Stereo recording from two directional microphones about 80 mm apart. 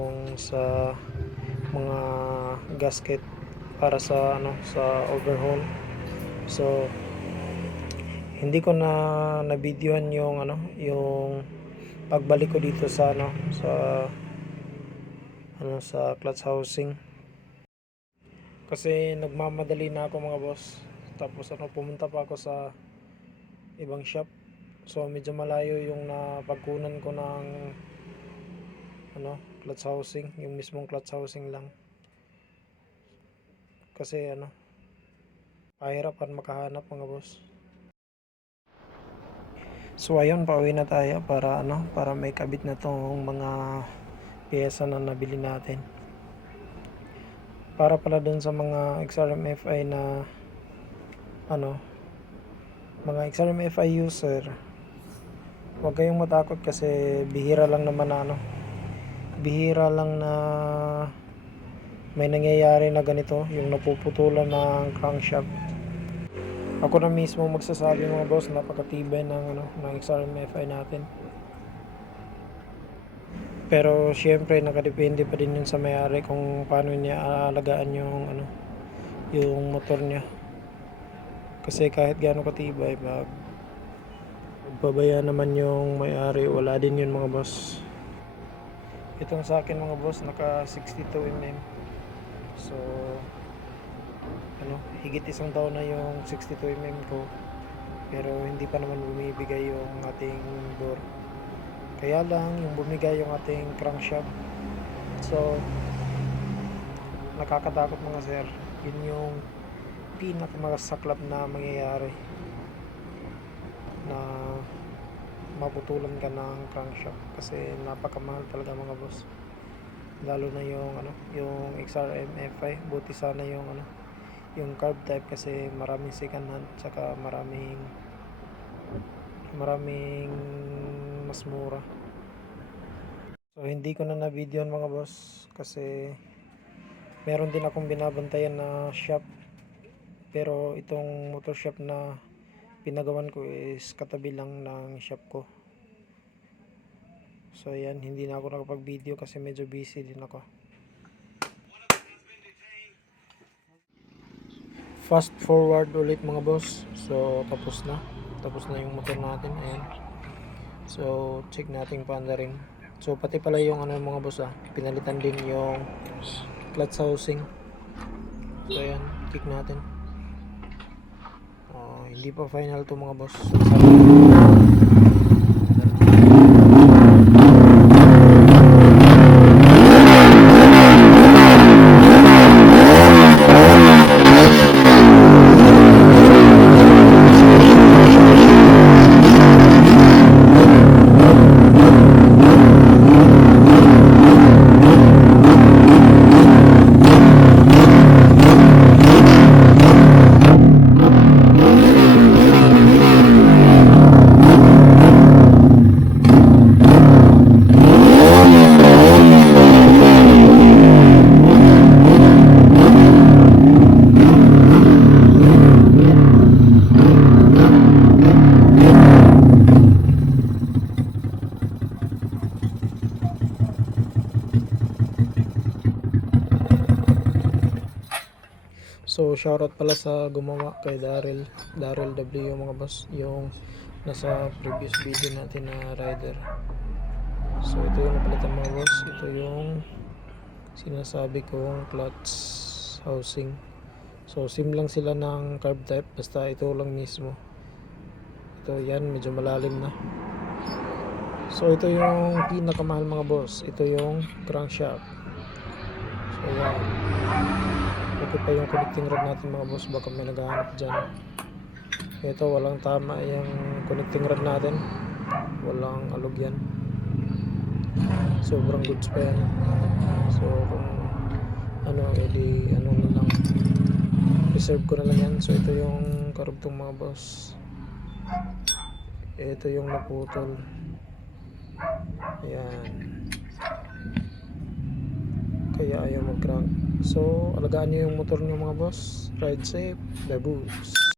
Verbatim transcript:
sa mga gasket para sa ano sa overhaul. So hindi ko na na-videohan yung ano yung pagbalik ko dito sa ano sa ano sa clutch housing kasi nagmamadali na ako mga boss. Tapos ano pumunta pa ako sa ibang shop. So medyo malayo yung napagkunan ko ng ano clutch housing, yung mismong clutch housing lang. Kasi ano pahirapan makahanap mga boss. So ayun, pauwi na tayo para ano para may kabit na tong mga piyesa na nabili natin. Para pala dun sa mga X R M F I na ano mga X R M F I user, huwag kayong matakot kasi bihira lang naman na ano bihira lang na may nangyayari na ganito, yung napuputulan ng crankshaft. Ako na mismo magsasabi mga boss, napakatibay ng ano ng X R M F I natin. Pero syempre nakadepende pa din yun sa may-ari kung paano niya aalagaan yung ano yung motor niya. Kasi kahit gaano katibay, pag pagbabaya naman yung may-ari, wala din yun mga boss. Itong sa akin mga boss, naka sixty-two millimeters. So ano, higit isang taon na yung sixty-two millimeters ko, pero hindi pa naman bumibigay yung ating bore. Kaya lang yung bumigay yung ating crankshaft. So nakakatakot mga sir, yun yung pinakamasaklap na mangyayari, na maputulan ka ng crankshaft kasi napakamahal talaga mga boss. Lalo na yung ano yung X R M F I, buti sana yung ano yung carb type kasi maraming second hand tsaka maraming maraming mas mura. So hindi ko na na-videoan mga boss kasi meron din akong binabantayan na shop, pero itong motor shop na pinagawan ko is katabi lang ng shop ko. So ayan, hindi na ako nakapag-video kasi medyo busy din ako. Fast forward ulit mga boss. So tapos na. Tapos na yung motor natin. Ayan. So check natin paandarin. So pati pala yung ano mga boss ah, pinalitan din yung clutch housing. So ayan, check natin. Oh, hindi pa final to mga boss. So shoutout pala sa gumawa kay Daryl Daryl W mga boss, yung nasa previous video natin na rider. So ito yung napalitan mga boss, ito yung sinasabi kong clutch housing. So sim lang sila ng carb type, basta ito lang mismo. Ito yan, medyo malalim na. So ito yung pinakamahal mga boss, ito yung crankshaft. So yan, ito pa yung connecting rod natin mga boss, baka may naghahanap dyan. Ito walang tama yung connecting rod natin, walang alog yan, sobrang goods pa yan. So kung ano, edi ano na lang, reserve ko na lang yan. So ito yung karugtong mga boss, ito yung naputol. Ayan, kaya ayaw mag crank. So alagaan nyo yung motor nyo mga boss. Ride safe, the boost.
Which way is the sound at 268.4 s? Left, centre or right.
Left.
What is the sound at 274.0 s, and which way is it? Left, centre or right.
Vehicle, left.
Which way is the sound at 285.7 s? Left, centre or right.
Left.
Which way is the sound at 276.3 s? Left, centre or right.
Left.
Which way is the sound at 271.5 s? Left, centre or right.
Left.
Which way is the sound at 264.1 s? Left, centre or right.
Left.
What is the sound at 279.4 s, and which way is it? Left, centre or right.
Speech, left.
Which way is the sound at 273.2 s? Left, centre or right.
Centre.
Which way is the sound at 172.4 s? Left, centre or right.
Left.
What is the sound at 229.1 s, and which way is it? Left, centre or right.
Speech, left.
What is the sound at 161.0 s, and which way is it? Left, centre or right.
Speech, left.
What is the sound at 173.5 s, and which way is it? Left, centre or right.
Vehicle, right.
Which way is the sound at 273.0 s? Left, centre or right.
Left.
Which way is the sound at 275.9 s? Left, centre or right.
Left.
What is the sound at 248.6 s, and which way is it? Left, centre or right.
Speech, left.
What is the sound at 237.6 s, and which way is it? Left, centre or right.
Speech, left.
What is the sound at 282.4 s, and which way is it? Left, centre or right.
Speech, left.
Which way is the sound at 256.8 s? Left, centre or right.
Centre.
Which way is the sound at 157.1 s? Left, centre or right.
Left.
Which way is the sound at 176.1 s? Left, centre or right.
Right.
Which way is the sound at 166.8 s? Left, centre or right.
Left.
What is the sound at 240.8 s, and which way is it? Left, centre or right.
Speech, left.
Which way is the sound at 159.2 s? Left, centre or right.
Left.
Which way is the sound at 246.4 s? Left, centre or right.
Left.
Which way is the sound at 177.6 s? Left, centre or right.
Right.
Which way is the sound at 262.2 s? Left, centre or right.
Left.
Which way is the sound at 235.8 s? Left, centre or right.
Left.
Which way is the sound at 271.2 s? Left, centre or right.
Centre.